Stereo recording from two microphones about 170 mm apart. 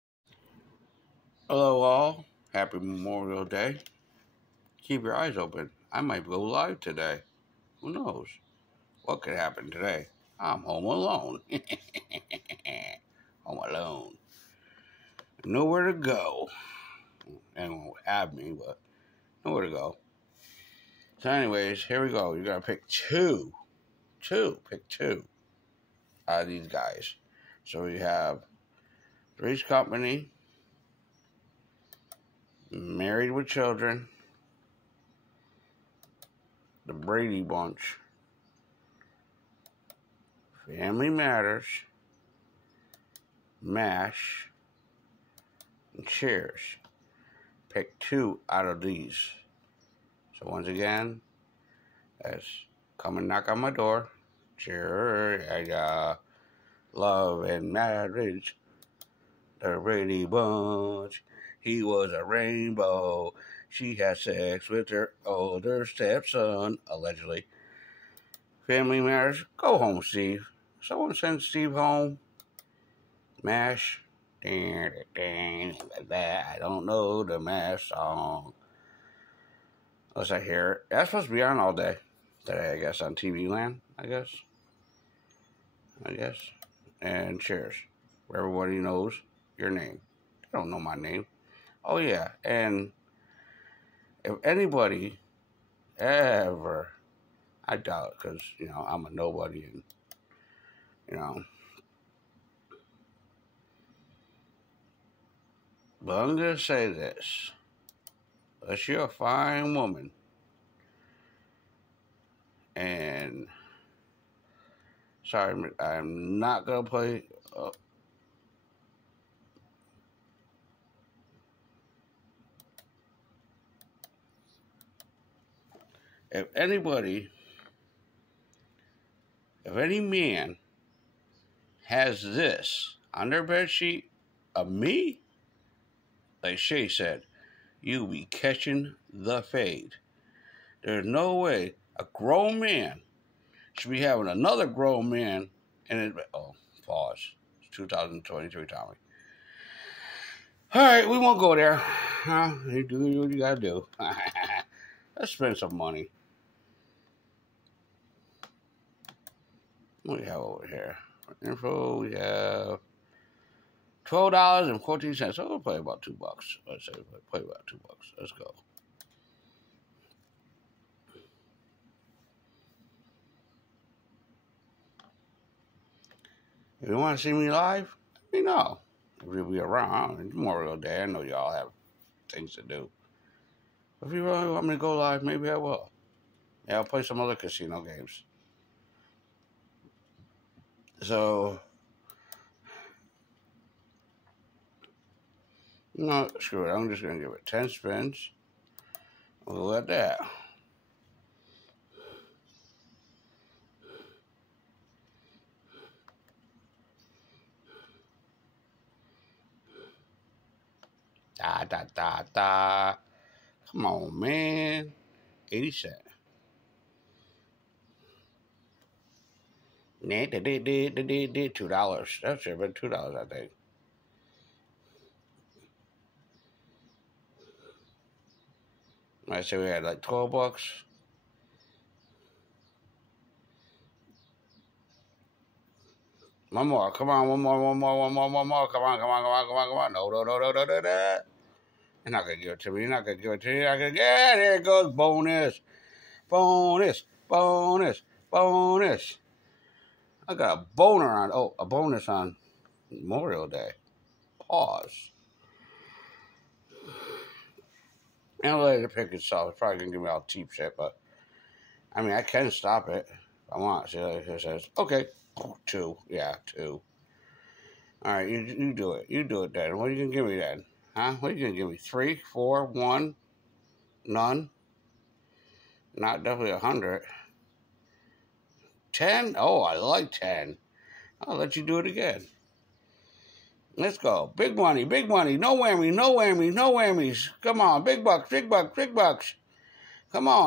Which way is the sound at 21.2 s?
10° right (ahead or behind).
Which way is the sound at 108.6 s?
10° right (ahead or behind).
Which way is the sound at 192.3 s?
15° right (ahead or behind).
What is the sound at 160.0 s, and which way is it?
Speech, 10° right (ahead or behind).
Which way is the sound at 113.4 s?
10° right (ahead or behind).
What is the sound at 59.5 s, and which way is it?
Speech, 15° right (ahead or behind).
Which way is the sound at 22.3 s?
10° right (ahead or behind).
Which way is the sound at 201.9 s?
15° right (ahead or behind).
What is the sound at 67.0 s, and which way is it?
Speech, 10° right (ahead or behind).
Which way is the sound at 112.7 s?
5° right (ahead or behind).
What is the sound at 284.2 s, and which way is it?
Speech, 15° right (ahead or behind).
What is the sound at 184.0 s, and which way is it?
Speech, 15° right (ahead or behind).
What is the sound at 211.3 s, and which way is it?
Speech, 5° right (ahead or behind).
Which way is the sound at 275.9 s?
20° right (ahead or behind).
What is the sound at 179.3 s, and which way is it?
Speech, 10° right (ahead or behind).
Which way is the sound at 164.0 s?
10° right (ahead or behind).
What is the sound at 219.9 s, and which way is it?
Speech, 10° right (ahead or behind).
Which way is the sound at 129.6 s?
Centre (ahead or behind).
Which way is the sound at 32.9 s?
10° right (ahead or behind).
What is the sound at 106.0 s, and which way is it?
Speech, 10° right (ahead or behind).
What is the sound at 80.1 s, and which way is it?
Speech, 15° right (ahead or behind).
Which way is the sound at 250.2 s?
15° right (ahead or behind).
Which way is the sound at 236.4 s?
10° right (ahead or behind).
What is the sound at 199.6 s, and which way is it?
Speech, 15° right (ahead or behind).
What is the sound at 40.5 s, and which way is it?
Speech, 15° right (ahead or behind).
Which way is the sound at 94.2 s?
15° right (ahead or behind).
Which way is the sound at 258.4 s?
20° right (ahead or behind).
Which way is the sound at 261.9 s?
20° right (ahead or behind).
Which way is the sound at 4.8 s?
5° right (ahead or behind).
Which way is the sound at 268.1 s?
15° right (ahead or behind).